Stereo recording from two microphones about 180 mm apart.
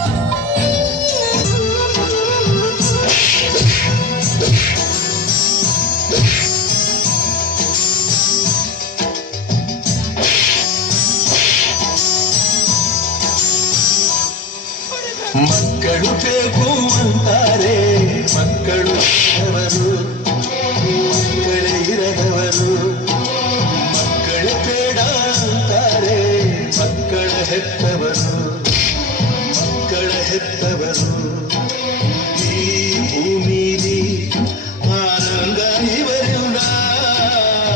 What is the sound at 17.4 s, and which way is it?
Music, 45° left (ahead or behind).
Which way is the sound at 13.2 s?
45° left (ahead or behind).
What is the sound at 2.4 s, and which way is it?
Music, 45° left (ahead or behind).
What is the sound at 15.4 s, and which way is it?
Music, 45° left (ahead or behind).